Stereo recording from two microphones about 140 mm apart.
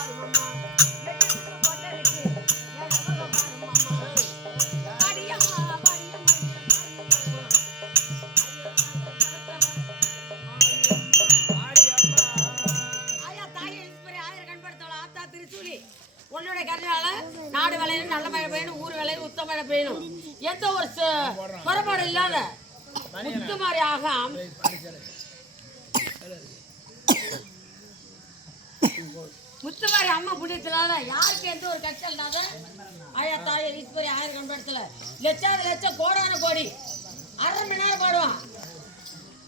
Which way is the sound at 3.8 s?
5° right (ahead or behind).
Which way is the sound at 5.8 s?
15° right (ahead or behind).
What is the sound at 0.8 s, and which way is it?
Music, 20° right (ahead or behind).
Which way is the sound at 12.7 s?
Centre (ahead or behind).